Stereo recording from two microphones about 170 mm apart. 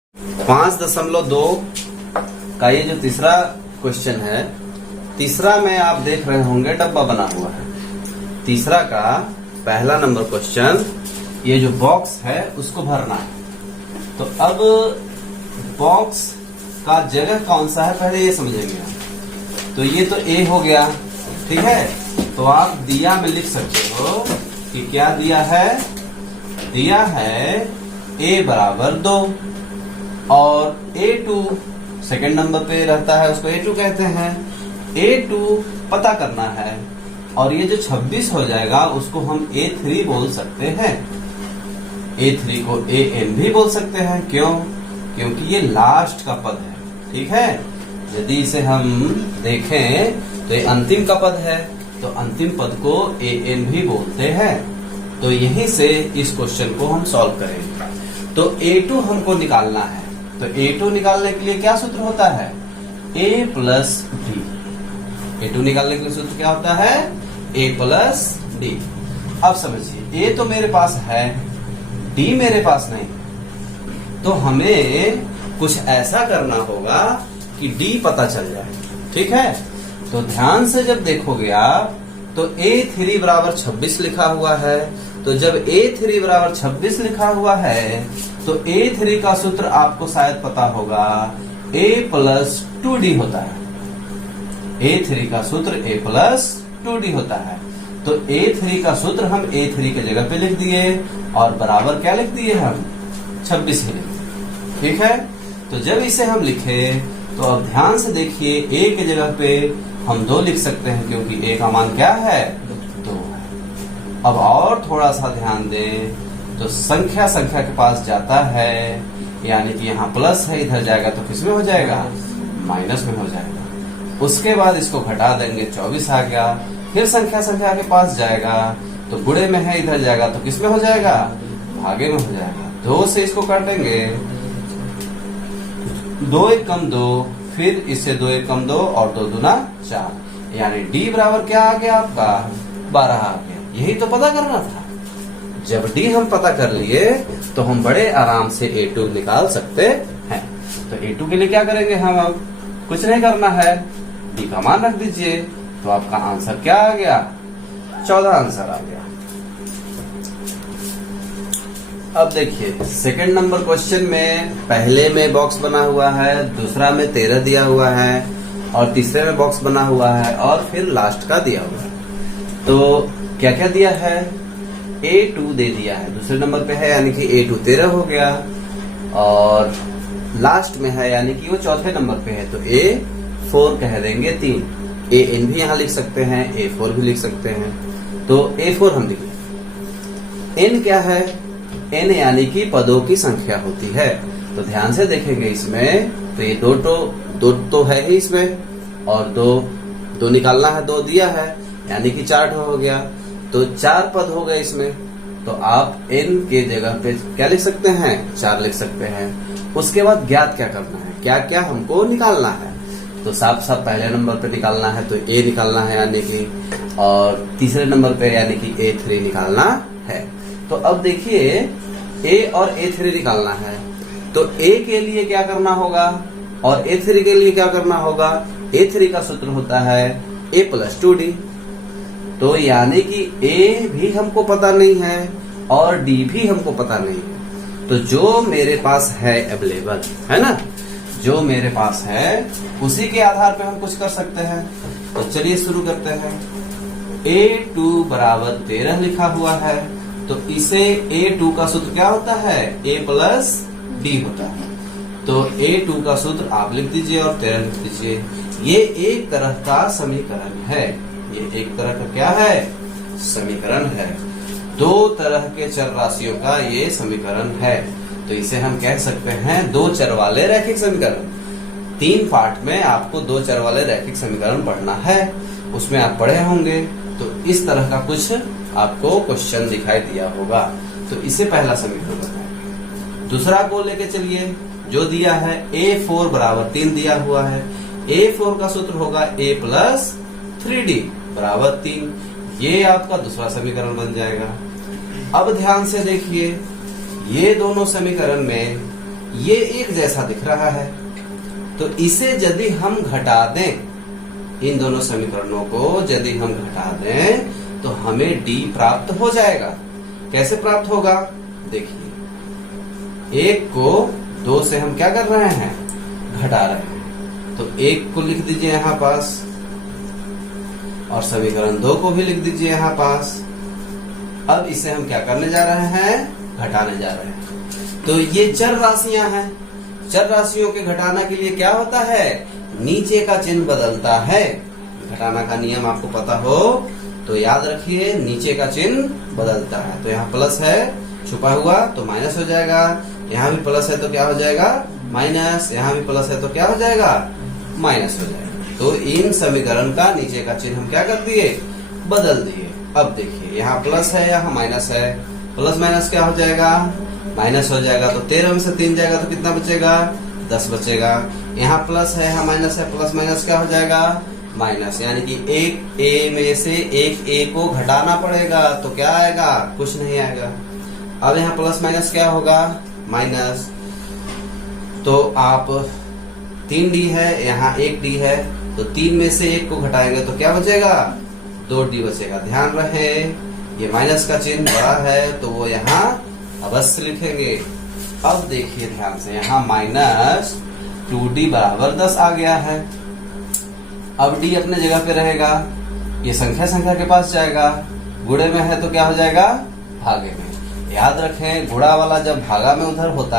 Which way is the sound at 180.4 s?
20° right (ahead or behind).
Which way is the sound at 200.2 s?
25° right (ahead or behind).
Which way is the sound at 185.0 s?
20° right (ahead or behind).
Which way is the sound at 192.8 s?
20° right (ahead or behind).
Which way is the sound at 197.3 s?
25° right (ahead or behind).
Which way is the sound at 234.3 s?
20° right (ahead or behind).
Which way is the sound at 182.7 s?
20° right (ahead or behind).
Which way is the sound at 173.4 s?
15° right (ahead or behind).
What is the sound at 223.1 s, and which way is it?
A man's voice, 20° right (ahead or behind).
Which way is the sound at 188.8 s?
20° right (ahead or behind).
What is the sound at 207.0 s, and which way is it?
Speech, 20° right (ahead or behind).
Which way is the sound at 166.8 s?
15° right (ahead or behind).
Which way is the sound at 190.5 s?
20° right (ahead or behind).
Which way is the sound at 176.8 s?
20° right (ahead or behind).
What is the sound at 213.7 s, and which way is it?
A man's voice, 20° right (ahead or behind).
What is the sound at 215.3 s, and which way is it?
A man's voice, 25° right (ahead or behind).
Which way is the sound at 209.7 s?
15° right (ahead or behind).